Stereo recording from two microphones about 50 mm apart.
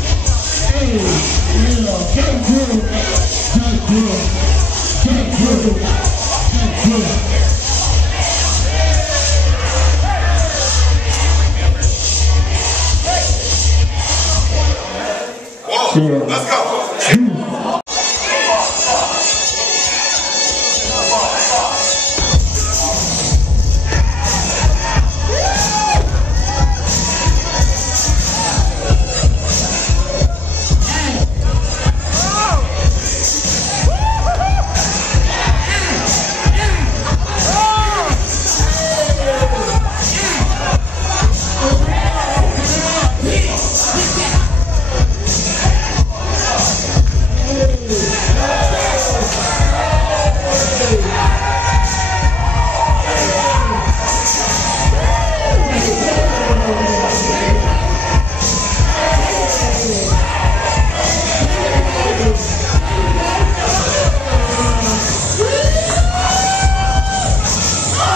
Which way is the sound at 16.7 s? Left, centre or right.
Centre.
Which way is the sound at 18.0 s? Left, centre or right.
Left.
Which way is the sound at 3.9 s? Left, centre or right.
Right.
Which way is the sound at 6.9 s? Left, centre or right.
Right.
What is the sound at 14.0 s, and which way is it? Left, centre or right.
Music, left.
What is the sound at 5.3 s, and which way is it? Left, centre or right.
Music, right.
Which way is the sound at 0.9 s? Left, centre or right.
Right.